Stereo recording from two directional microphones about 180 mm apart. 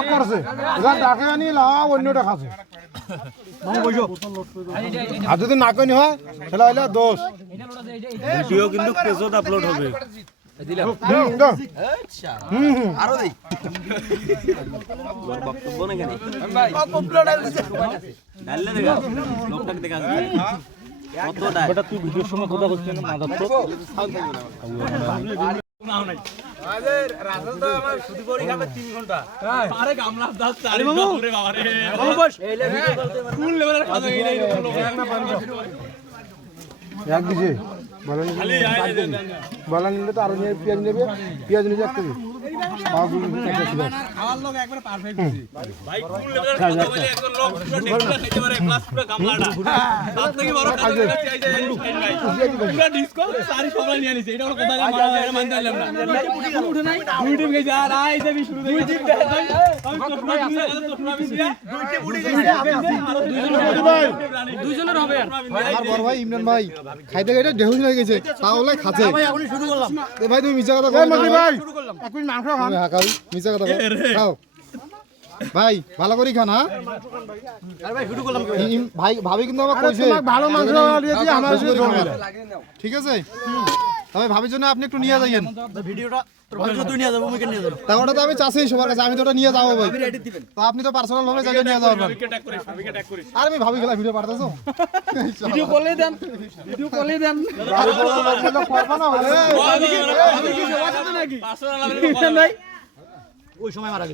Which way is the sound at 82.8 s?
90° right.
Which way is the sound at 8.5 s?
45° right (ahead or behind).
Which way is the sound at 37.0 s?
15° right (ahead or behind).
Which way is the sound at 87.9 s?
65° right (ahead or behind).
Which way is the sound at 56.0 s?
Centre (ahead or behind).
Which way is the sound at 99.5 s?
55° right (ahead or behind).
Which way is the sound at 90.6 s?
90° right.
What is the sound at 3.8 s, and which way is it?
A man's voice, 20° right (ahead or behind).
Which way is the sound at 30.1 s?
45° right (ahead or behind).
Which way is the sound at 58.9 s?
30° right (ahead or behind).